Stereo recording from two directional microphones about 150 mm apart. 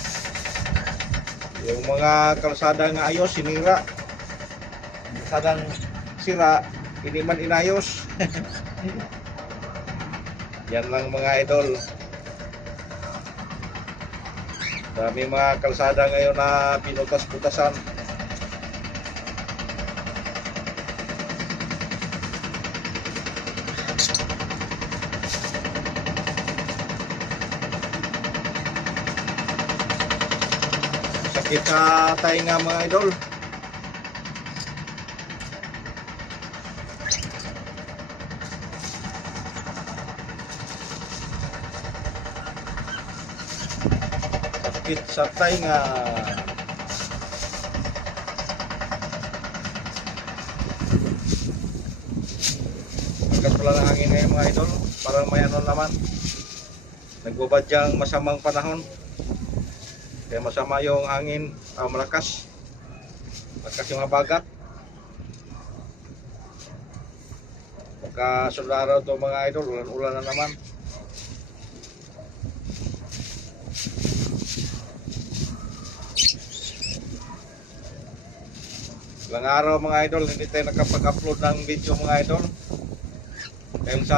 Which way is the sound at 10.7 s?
10° right (ahead or behind).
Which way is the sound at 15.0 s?
15° right (ahead or behind).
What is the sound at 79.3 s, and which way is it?
Speech, 20° right (ahead or behind).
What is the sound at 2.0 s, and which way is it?
Speech, 20° right (ahead or behind).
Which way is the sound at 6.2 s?
20° right (ahead or behind).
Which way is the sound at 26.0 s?
5° right (ahead or behind).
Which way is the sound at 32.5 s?
10° right (ahead or behind).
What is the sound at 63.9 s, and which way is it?
Speech, 20° right (ahead or behind).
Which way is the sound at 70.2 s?
5° right (ahead or behind).